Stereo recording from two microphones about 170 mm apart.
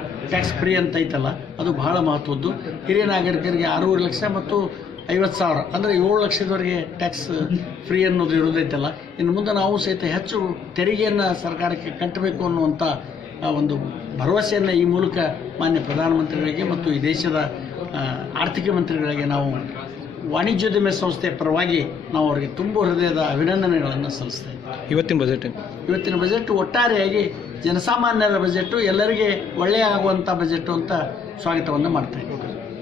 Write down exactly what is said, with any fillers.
Tax free ಅಂತ ಐತಲ್ಲ ಅದು ಬಹಳ ಮಹತ್ವದ್ದು. ಹಿರಿಯ ನಾಗರಿಕರಿಗೆ ಆರೂವರೆ ಲಕ್ಷ ಮತ್ತು ಐವತ್ತು ಸಾವಿರ ಅಂದರೆ ಏಳು ಲಕ್ಷದವರೆಗೆ ಟ್ಯಾಕ್ಸ್ ಫ್ರೀ ಅನ್ನೋದು ಇರೋದೈತಲ್ಲ. ಇನ್ನು ಮುಂದೆ ನಾವು ಸಹಿತ ಹೆಚ್ಚು ತೆರಿಗೆಯನ್ನು ಸರ್ಕಾರಕ್ಕೆ ಕಟ್ಟಬೇಕು ಅನ್ನುವಂಥ ಒಂದು ಭರವಸೆಯನ್ನು ಈ ಮೂಲಕ ಮಾನ್ಯ ಪ್ರಧಾನಮಂತ್ರಿಗಳಿಗೆ ಮತ್ತು ಈ ದೇಶದ ಆರ್ಥಿಕ ಮಂತ್ರಿಗಳಿಗೆ ನಾವು ವಾಣಿಜ್ಯೋದ್ಯಮ ಸಂಸ್ಥೆಯ ಪರವಾಗಿ ನಾವು ಅವರಿಗೆ ತುಂಬ ಹೃದಯದ ಅಭಿನಂದನೆಗಳನ್ನು ಸಲ್ಲಿಸ್ತಾ ಇದ್ದೀವಿ. ಇವತ್ತಿನ ಬಜೆಟ್ ಇವತ್ತಿನ ಬಜೆಟ್ ಒಟ್ಟಾರೆಯಾಗಿ ಜನಸಾಮಾನ್ಯರ ಬಜೆಟ್ಟು, ಎಲ್ಲರಿಗೆ ಒಳ್ಳೆಯ ಆಗುವಂಥ ಬಜೆಟ್ಟು ಅಂತ ಸ್ವಾಗತವನ್ನು ಮಾಡ್ತಾ ಇದ್ದೀವಿ.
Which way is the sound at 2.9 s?
Centre (ahead or behind).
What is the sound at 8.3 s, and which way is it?
Speech, centre (ahead or behind).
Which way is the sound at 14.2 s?
Centre (ahead or behind).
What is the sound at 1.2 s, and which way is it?
A man's voice, 25° right (ahead or behind).